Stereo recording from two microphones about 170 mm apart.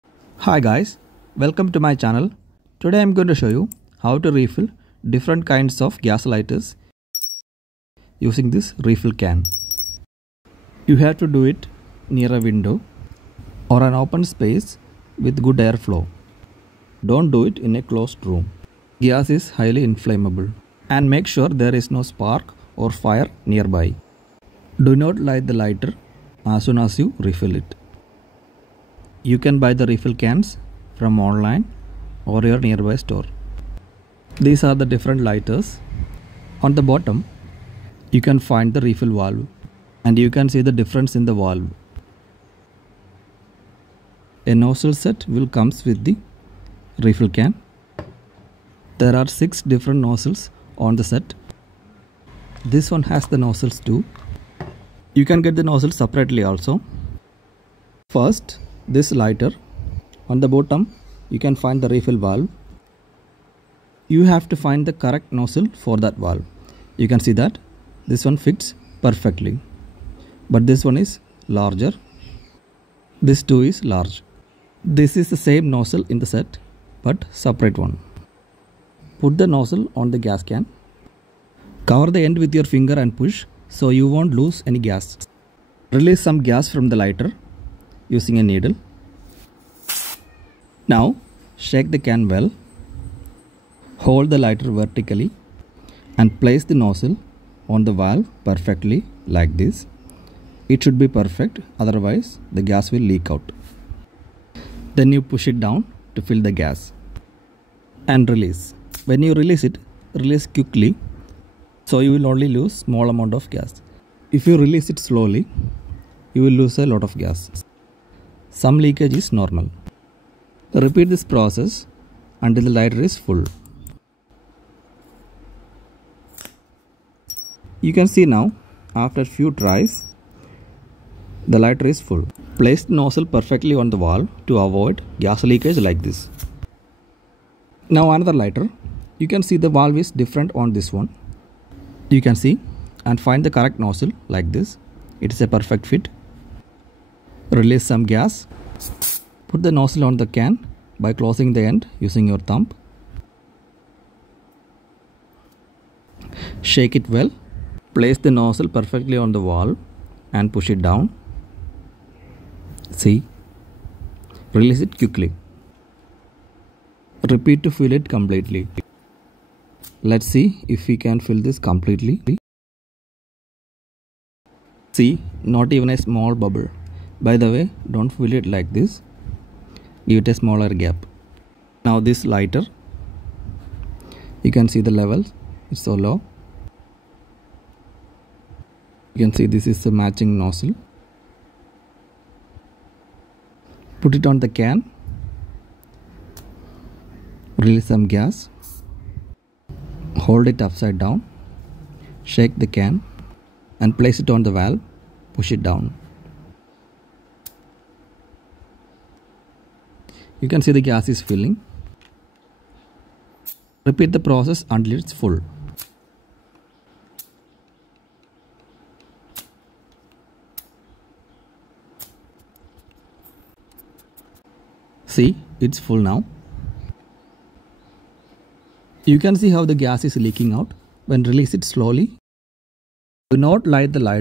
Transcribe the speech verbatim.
Hi guys, welcome to my channel. Today I am going to show you how to refill different kinds of gas lighters using this refill can. You have to do it near a window or an open space with good airflow. Don't do it in a closed room. Gas is highly inflammable, and make sure there is no spark or fire nearby. Do not light the lighter as soon as you refill it. You can buy the refill cans from online or your nearby store. These are the different lighters. On the bottom, you can find the refill valve, and you can see the difference in the valve. A nozzle set will comes with the refill can. There are six different nozzles on the set. This one has the nozzles too. You can get the nozzle separately also. First, this lighter. On the bottom, you can find the refill valve. You have to find the correct nozzle for that valve. You can see that this one fits perfectly, but this one is larger. This too is large. This is the same nozzle in the set, but separate one. Put the nozzle on the gas can. Cover the end with your finger and push so you won't lose any gas. Release some gas from the lighter using a needle. Now shake the can well. Hold the lighter vertically and place the nozzle on the valve perfectly like this. It should be perfect, otherwise the gas will leak out. Then you push it down to fill the gas and release. When you release it, release quickly so you will only lose small amount of gas. If you release it slowly, you will lose a lot of gas. Some leakage is normal. Repeat this process until the lighter is full. You can see now, after few tries, the lighter is full. Place the nozzle perfectly on the valve to avoid gas leakage like this. Now another lighter. You can see the valve is different on this one. You can see and find the correct nozzle like this. It is a perfect fit. Release some gas. Put the nozzle on the can by closing the end using your thumb. Shake it well. Place the nozzle perfectly on the valve and push it down. See? Release it quickly. Repeat to fill it completely. Let's see if we can fill this completely. See, not even a small bubble. By the way, don't fill it like this. Give it a smaller gap. Now this lighter, you can see the level, it's so low. You can see this is the matching nozzle. Put it on the can. Release some gas. Hold it upside down. Shake the can and place it on the valve. Push it down. You can see the gas is filling. Repeat the process until it's full. See, it's full now. You can see how the gas is leaking out. When release it slowly. Do not light the lighter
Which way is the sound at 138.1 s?
65° right (ahead or behind).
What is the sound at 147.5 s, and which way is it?
Speech, 90° right.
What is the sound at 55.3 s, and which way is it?
Speech, 90° right.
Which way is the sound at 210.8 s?
30° right (ahead or behind).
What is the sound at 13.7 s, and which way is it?
Speech, 30° right (ahead or behind).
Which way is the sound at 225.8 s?
35° right (ahead or behind).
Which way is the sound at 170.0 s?
65° right (ahead or behind).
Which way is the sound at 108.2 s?
90° right.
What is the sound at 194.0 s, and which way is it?
A man's voice, 75° right (ahead or behind).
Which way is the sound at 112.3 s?
90° right.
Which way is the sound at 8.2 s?
30° right (ahead or behind).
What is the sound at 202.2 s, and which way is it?
A man's voice, 70° right (ahead or behind).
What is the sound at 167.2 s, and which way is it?
Speech, 65° right (ahead or behind).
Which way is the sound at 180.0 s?
75° right (ahead or behind).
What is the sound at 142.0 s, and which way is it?
Speech, 90° right.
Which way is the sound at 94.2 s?
75° right (ahead or behind).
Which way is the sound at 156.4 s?
90° right.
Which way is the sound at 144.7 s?
90° right.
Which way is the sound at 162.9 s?
75° right (ahead or behind).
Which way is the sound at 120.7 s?
65° right (ahead or behind).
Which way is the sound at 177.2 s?
70° right (ahead or behind).